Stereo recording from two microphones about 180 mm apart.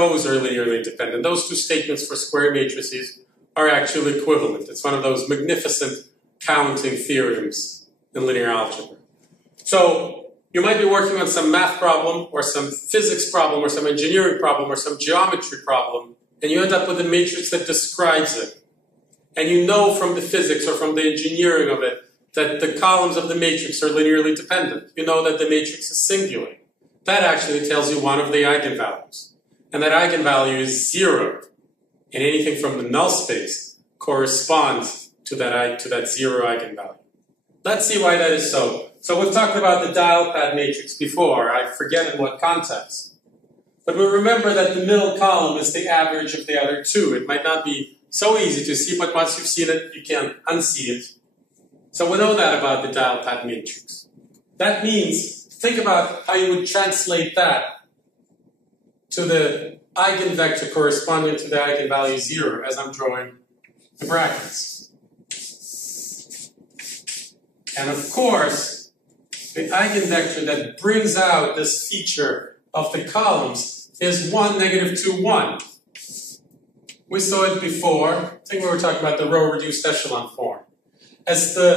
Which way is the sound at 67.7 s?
10° left (ahead or behind).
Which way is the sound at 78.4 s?
20° left (ahead or behind).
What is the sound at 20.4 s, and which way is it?
Speech, 5° left (ahead or behind).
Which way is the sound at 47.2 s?
10° left (ahead or behind).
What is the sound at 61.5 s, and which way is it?
Speech, 15° left (ahead or behind).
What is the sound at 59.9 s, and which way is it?
Speech, 20° left (ahead or behind).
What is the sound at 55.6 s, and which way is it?
Speech, 20° left (ahead or behind).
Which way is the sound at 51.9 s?
10° left (ahead or behind).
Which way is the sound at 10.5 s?
5° left (ahead or behind).